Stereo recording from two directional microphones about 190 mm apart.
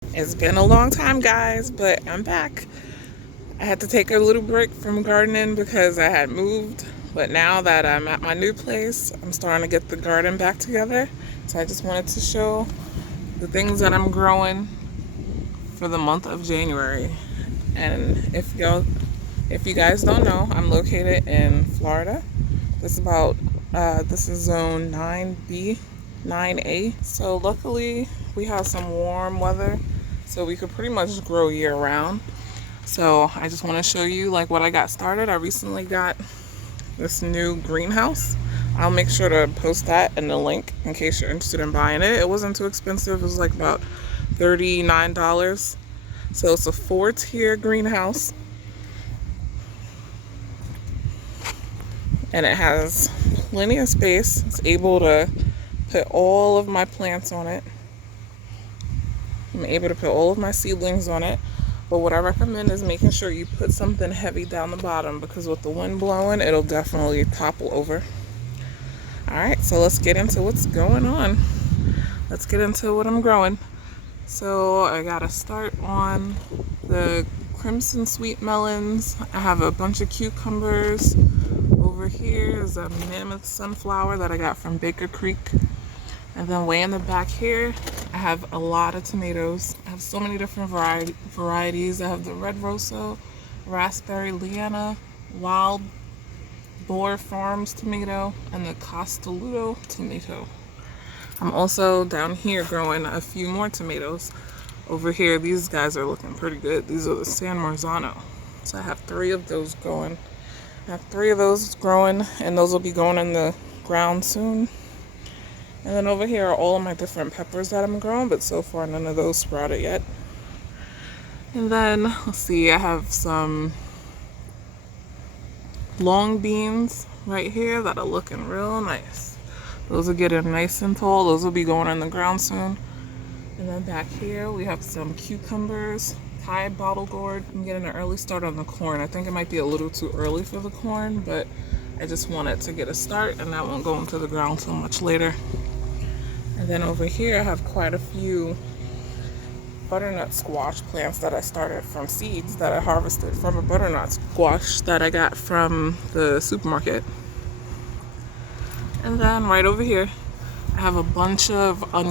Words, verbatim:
It's been a long time, guys, but I'm back. I had to take a little break from gardening because I had moved, but now that I'm at my new place, I'm starting to get the garden back together. So I just wanted to show the things that I'm growing for the month of January. And if y'all, if you guys don't know, I'm located in Florida. This is about, uh, this is zone nine B, nine A. So luckily we have some warm weather, so we could pretty much grow year round. So I just want to show you like what I got started. I recently got this new greenhouse. I'll make sure to post that in the link in case you're interested in buying it. It wasn't too expensive. It was like about thirty-nine dollars. So it's a four tier greenhouse. And it has plenty of space. It's able to put all of my plants on it. I'm able to put all of my seedlings on it. But what I recommend is making sure you put something heavy down the bottom, because with the wind blowing, it'll definitely topple over. All right, so let's get into what's going on. Let's get into what I'm growing. So I got to start on the crimson sweet melons. I have a bunch of cucumbers. Over here is a mammoth sunflower that I got from Baker Creek. And then way in the back here, I have a lot of tomatoes. I have so many different variety, varieties. I have the Red Rosso, Raspberry Liana, Wild Boar Farms tomato, and the Castelluto tomato. I'm also down here growing a few more tomatoes. Over here, these guys are looking pretty good. These are the San Marzano. So I have three of those growing. I have three of those growing, and those will be going in the ground soon. And then over here are all of my different peppers that I'm growing, but so far none of those sprouted yet. And then, let's see, I have some long beans right here that are looking real nice. Those are getting nice and tall. Those will be going in the ground soon. And then back here we have some cucumbers, Thai bottle gourd. I'm getting an early start on the corn. I think it might be a little too early for the corn, but I just wanted to get a start, and that won't go into the ground so much later. And then over here I have quite a few butternut squash plants that I started from seeds that I harvested from a butternut squash that I got from the supermarket. And then right over here I have a bunch of onions.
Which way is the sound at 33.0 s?
50° left (ahead or behind).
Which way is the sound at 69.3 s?
25° left (ahead or behind).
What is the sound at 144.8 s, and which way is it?
Speech, 50° left (ahead or behind).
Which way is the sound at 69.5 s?
25° left (ahead or behind).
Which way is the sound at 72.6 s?
35° left (ahead or behind).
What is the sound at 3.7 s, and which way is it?
Speech, 40° left (ahead or behind).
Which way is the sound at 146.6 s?
30° left (ahead or behind).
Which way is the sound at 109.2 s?
10° left (ahead or behind).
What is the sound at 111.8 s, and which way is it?
Speech, 25° left (ahead or behind).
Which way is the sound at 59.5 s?
20° left (ahead or behind).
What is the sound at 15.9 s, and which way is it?
Speech, 25° left (ahead or behind).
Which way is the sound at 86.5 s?
15° left (ahead or behind).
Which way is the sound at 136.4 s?
5° left (ahead or behind).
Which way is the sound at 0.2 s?
45° left (ahead or behind).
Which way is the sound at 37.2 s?
15° left (ahead or behind).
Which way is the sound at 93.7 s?
15° left (ahead or behind).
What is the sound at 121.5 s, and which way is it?
Speech, 5° left (ahead or behind).